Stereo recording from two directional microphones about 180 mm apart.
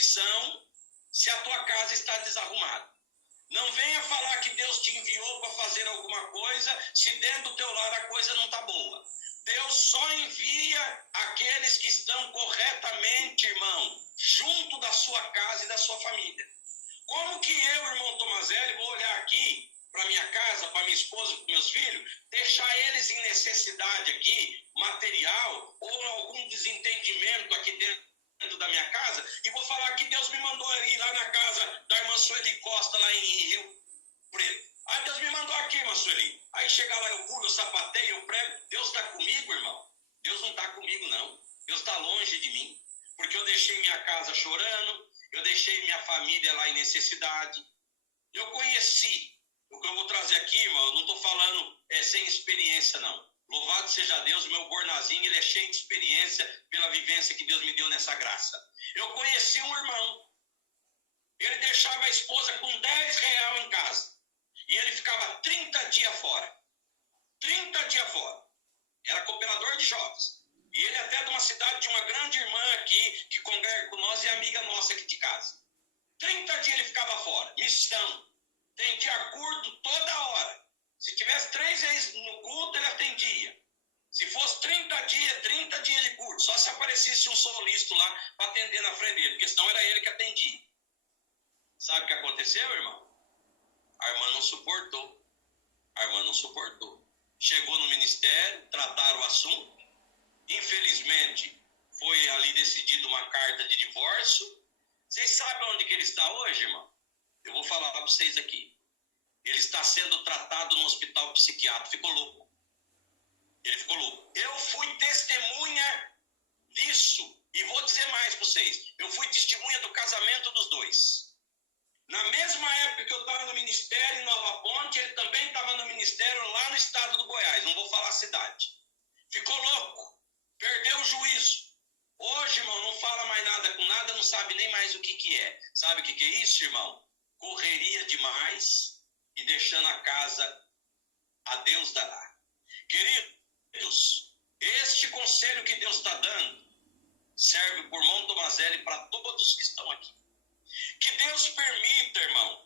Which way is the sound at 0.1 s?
30° left (ahead or behind).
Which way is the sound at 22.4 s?
30° left (ahead or behind).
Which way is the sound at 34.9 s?
30° left (ahead or behind).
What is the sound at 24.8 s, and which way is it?
Speech, 30° left (ahead or behind).